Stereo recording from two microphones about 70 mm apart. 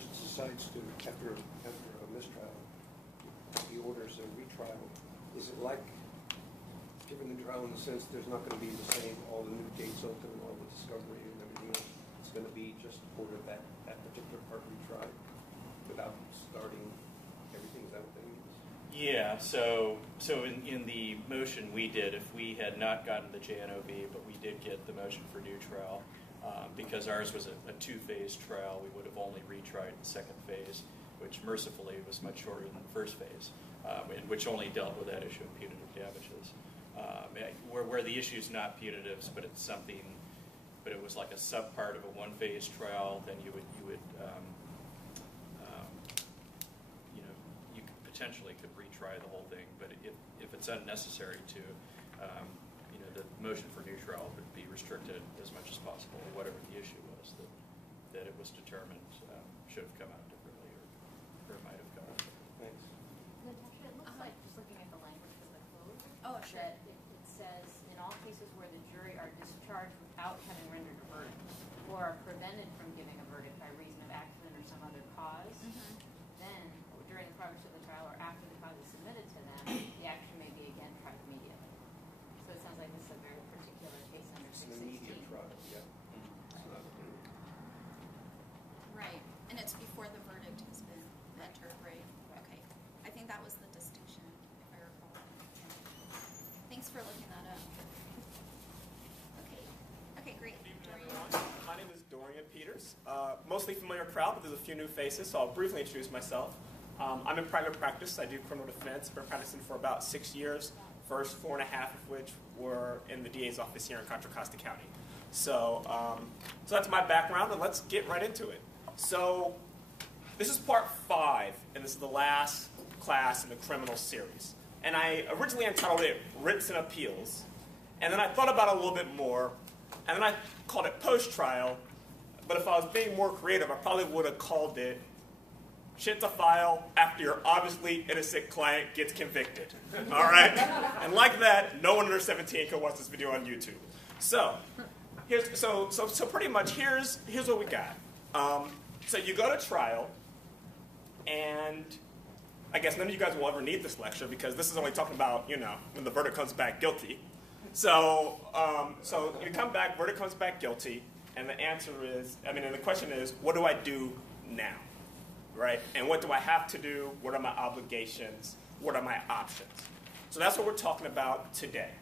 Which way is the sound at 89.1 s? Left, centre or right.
Centre.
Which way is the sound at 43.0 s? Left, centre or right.
Centre.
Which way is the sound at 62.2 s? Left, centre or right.
Left.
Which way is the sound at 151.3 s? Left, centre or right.
Centre.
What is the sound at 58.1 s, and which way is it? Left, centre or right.
Speech, centre.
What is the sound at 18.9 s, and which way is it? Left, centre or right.
Speech, centre.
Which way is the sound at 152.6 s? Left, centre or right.
Centre.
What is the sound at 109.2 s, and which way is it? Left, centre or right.
Speech, left.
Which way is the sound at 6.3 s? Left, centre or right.
Left.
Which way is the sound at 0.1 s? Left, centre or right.
Left.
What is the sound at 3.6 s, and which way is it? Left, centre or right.
Arrow, left.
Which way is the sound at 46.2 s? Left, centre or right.
Centre.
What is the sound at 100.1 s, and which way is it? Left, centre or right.
Vehicle, centre.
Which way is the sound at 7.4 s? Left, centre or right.
Left.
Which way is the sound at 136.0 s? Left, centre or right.
Centre.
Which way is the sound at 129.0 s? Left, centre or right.
Centre.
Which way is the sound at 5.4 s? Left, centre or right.
Left.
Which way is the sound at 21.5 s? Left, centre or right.
Centre.